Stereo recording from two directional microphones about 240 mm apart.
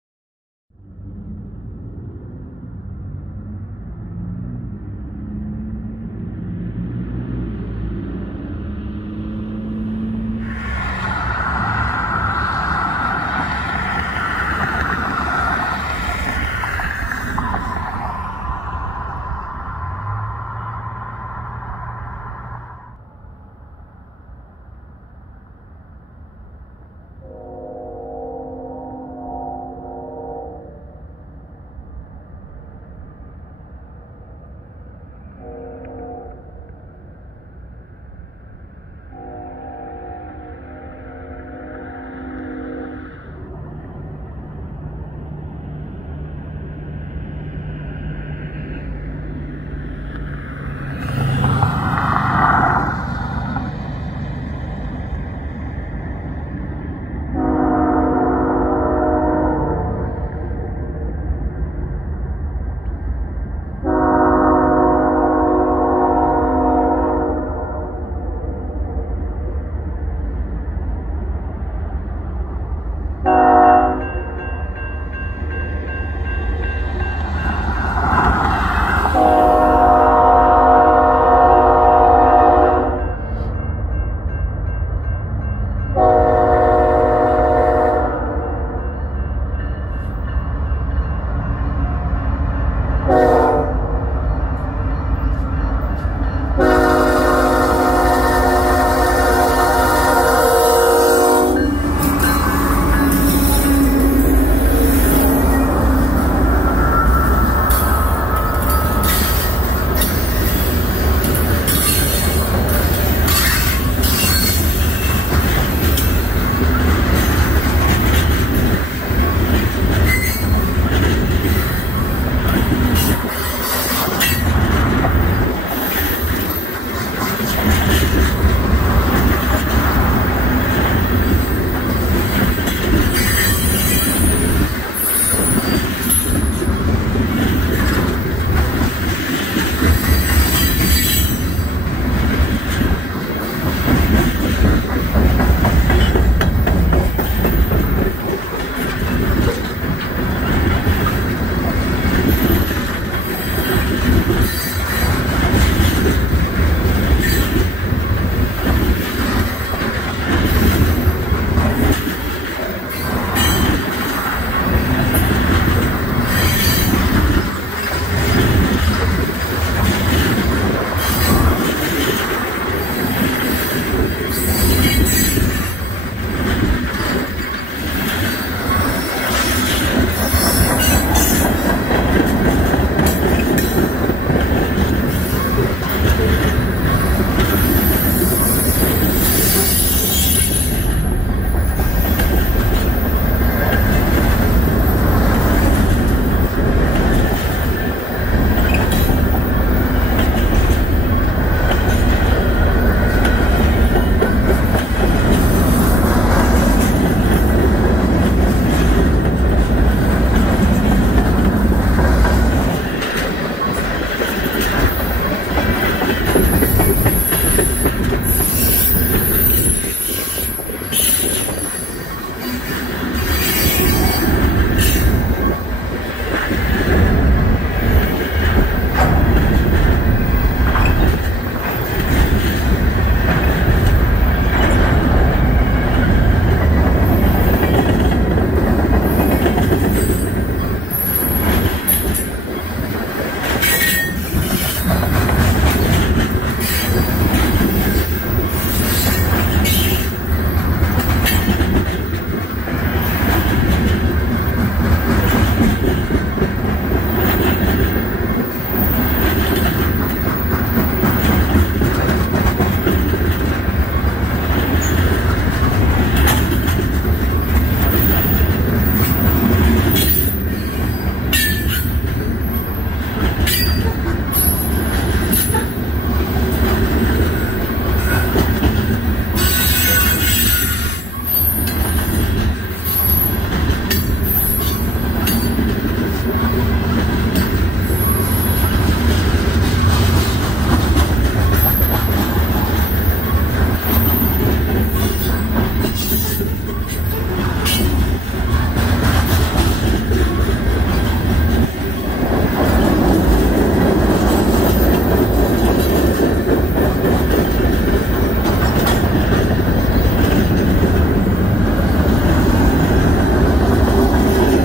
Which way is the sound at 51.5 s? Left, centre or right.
Centre.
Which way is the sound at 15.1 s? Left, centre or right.
Centre.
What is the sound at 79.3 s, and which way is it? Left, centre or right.
Train, centre.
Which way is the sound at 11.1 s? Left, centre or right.
Centre.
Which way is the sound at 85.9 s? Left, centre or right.
Centre.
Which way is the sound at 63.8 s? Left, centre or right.
Centre.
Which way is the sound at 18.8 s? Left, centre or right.
Left.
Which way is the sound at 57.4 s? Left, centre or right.
Centre.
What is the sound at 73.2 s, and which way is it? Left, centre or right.
Train, centre.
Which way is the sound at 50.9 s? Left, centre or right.
Right.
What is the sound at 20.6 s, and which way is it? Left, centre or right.
Vehicle, centre.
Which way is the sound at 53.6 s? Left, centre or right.
Centre.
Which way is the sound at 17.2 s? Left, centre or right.
Left.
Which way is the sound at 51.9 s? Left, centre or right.
Centre.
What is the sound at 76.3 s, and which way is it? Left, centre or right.
Train, left.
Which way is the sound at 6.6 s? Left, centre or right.
Centre.